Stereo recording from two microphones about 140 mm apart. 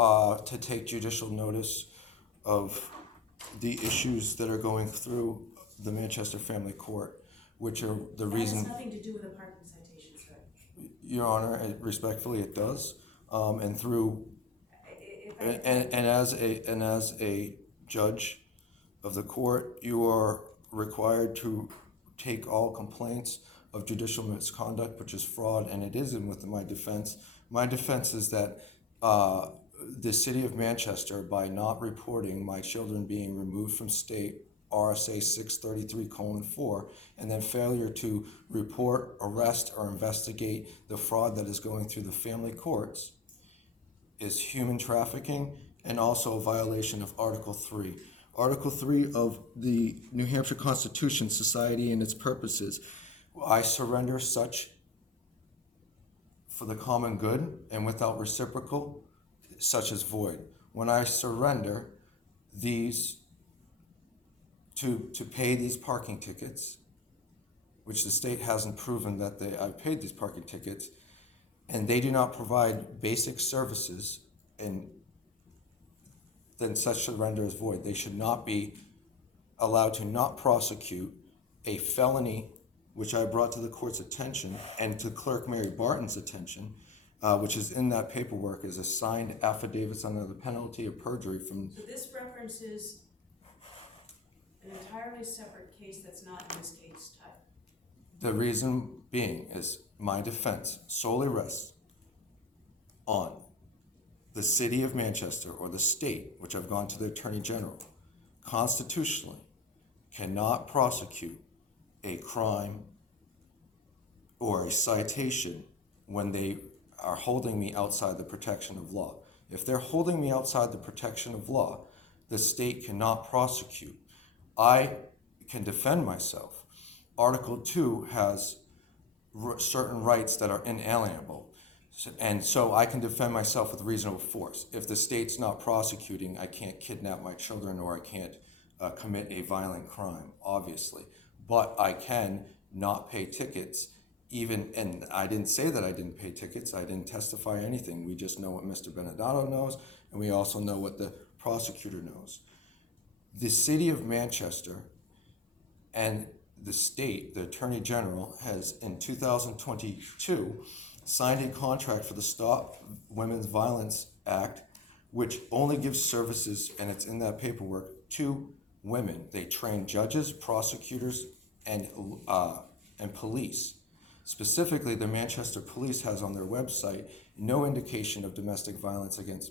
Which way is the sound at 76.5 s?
55° left (ahead or behind).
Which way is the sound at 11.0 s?
55° left (ahead or behind).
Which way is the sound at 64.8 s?
50° left (ahead or behind).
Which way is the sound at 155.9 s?
55° left (ahead or behind).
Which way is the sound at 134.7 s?
55° left (ahead or behind).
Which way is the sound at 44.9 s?
50° left (ahead or behind).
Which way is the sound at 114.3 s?
60° left (ahead or behind).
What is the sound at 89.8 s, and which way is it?
Speech, 50° left (ahead or behind).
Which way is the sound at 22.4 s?
55° left (ahead or behind).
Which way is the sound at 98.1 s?
50° left (ahead or behind).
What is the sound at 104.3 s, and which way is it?
Speech, 60° left (ahead or behind).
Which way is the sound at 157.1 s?
55° left (ahead or behind).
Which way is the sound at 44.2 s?
50° left (ahead or behind).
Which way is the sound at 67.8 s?
50° left (ahead or behind).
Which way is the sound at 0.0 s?
50° left (ahead or behind).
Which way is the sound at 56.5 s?
60° left (ahead or behind).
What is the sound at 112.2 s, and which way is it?
Speech, 60° left (ahead or behind).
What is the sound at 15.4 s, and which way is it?
Speech, 55° left (ahead or behind).